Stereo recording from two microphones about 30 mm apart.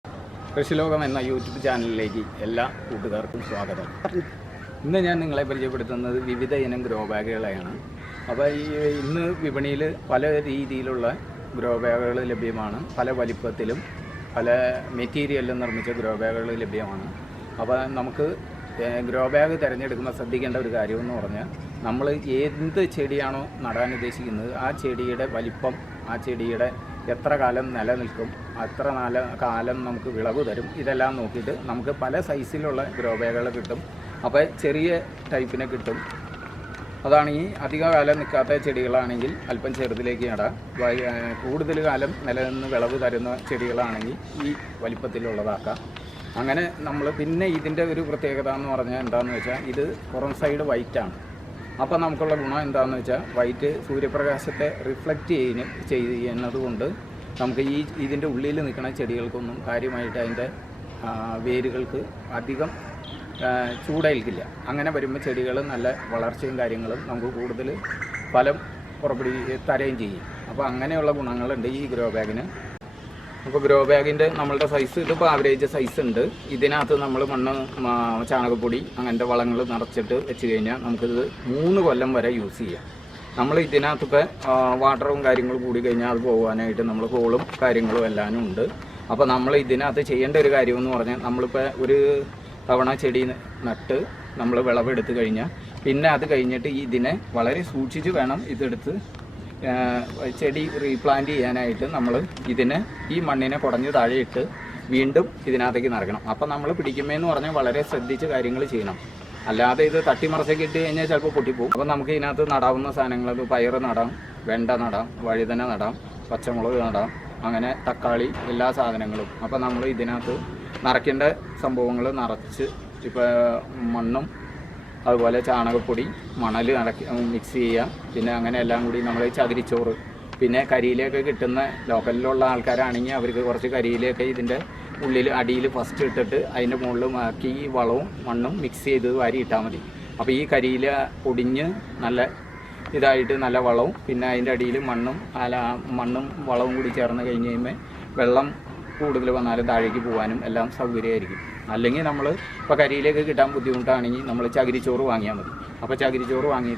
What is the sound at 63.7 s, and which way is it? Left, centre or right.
Speech, left.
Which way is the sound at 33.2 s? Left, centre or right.
Centre.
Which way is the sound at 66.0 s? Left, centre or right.
Centre.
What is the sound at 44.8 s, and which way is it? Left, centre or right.
Speech, centre.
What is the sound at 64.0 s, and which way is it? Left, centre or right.
Speech, centre.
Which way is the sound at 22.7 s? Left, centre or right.
Centre.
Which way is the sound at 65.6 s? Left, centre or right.
Left.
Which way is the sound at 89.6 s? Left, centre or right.
Centre.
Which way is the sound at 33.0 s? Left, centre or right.
Centre.